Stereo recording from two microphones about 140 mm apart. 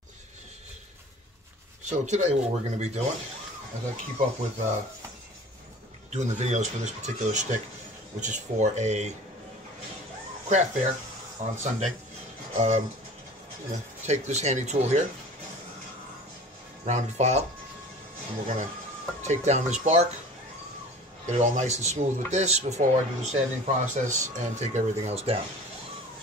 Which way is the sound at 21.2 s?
55° right (ahead or behind).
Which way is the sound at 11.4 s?
65° right (ahead or behind).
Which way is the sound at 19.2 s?
55° right (ahead or behind).